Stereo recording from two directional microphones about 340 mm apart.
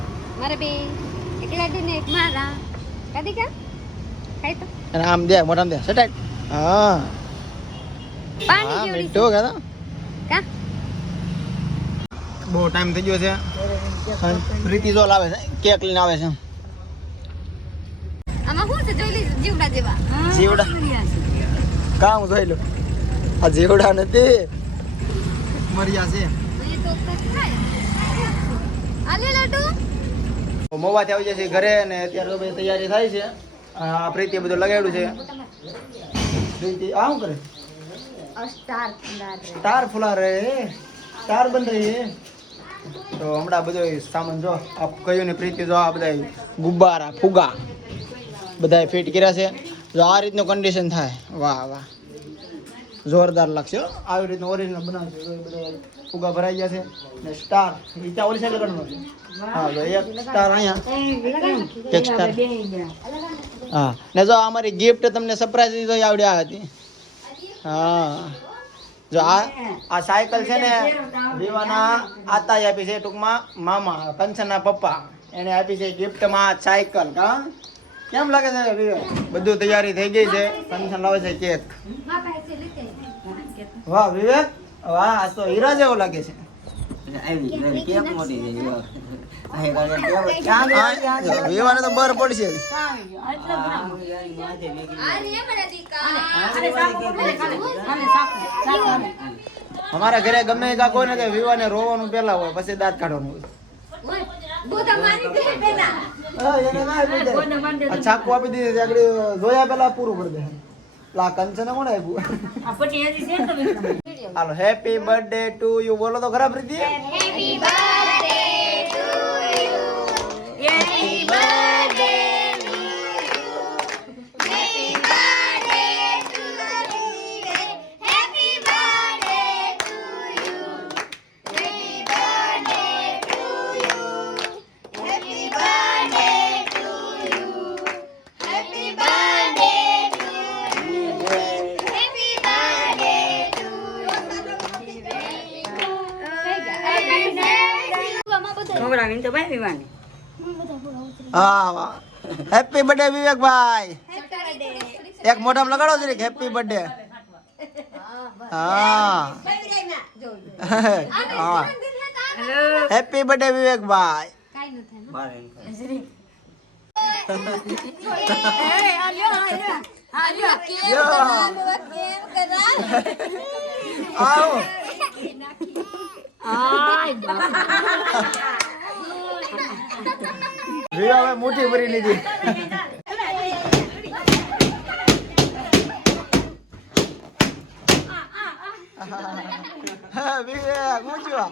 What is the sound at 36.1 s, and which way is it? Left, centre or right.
Slam, centre.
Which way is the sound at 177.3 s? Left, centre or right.
Centre.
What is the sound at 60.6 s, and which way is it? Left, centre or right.
Speech, centre.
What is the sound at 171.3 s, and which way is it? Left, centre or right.
A child's voice, centre.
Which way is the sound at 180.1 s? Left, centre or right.
Right.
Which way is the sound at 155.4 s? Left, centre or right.
Centre.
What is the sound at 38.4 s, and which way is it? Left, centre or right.
Speech, centre.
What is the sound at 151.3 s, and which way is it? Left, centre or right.
Speech, centre.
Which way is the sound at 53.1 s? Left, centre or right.
Left.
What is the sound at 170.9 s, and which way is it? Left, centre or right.
Speech, centre.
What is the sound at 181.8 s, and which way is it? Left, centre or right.
Speech, centre.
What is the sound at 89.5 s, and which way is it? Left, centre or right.
Speech, centre.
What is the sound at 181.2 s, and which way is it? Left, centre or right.
Speech, centre.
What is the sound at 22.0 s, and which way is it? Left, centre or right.
Speech, centre.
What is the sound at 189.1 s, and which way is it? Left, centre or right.
Speech, centre.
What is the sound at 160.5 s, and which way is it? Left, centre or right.
Speech, centre.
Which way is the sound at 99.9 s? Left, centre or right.
Centre.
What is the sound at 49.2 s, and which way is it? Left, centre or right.
A man's voice, centre.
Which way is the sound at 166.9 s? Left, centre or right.
Right.